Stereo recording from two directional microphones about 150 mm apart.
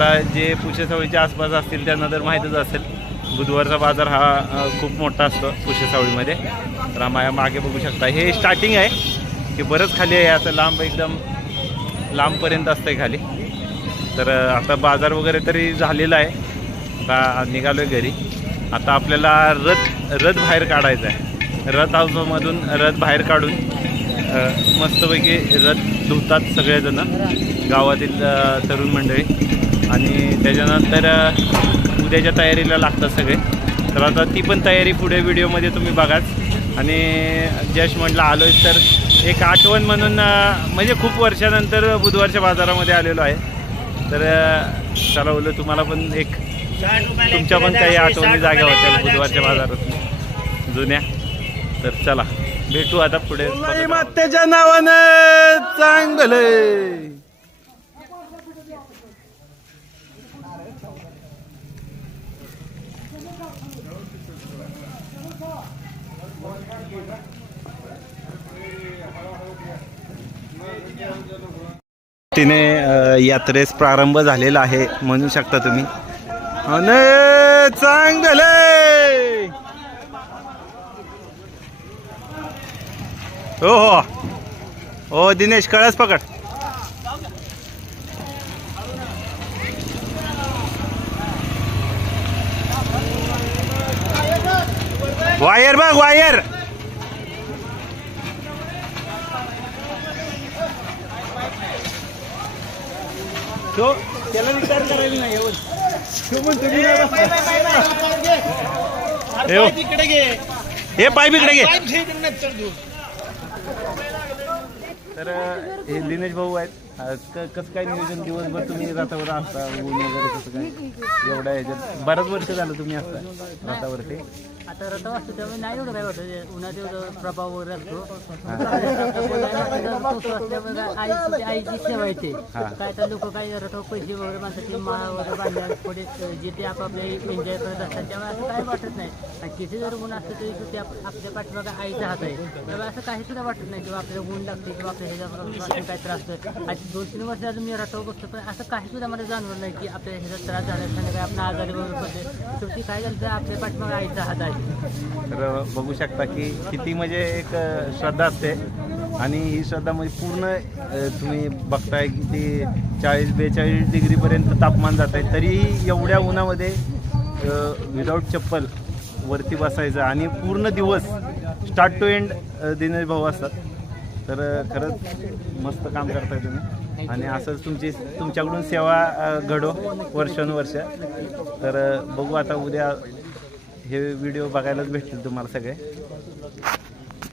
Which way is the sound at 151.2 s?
10° left (ahead or behind).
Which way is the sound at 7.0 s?
Centre (ahead or behind).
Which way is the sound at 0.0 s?
5° left (ahead or behind).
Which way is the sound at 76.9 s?
20° right (ahead or behind).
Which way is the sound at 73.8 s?
20° right (ahead or behind).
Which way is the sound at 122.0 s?
5° right (ahead or behind).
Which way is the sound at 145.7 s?
45° left (ahead or behind).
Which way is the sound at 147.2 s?
15° left (ahead or behind).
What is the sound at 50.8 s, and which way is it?
A man's voice, centre (ahead or behind).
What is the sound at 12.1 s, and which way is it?
Speech, centre (ahead or behind).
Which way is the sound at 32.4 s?
Centre (ahead or behind).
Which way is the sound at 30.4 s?
5° left (ahead or behind).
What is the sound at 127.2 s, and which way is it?
Speech, 10° left (ahead or behind).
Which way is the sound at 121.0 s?
15° left (ahead or behind).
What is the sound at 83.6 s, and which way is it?
Speech, 15° right (ahead or behind).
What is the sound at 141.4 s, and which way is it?
Speech, 10° left (ahead or behind).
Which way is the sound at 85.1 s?
20° right (ahead or behind).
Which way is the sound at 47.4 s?
Centre (ahead or behind).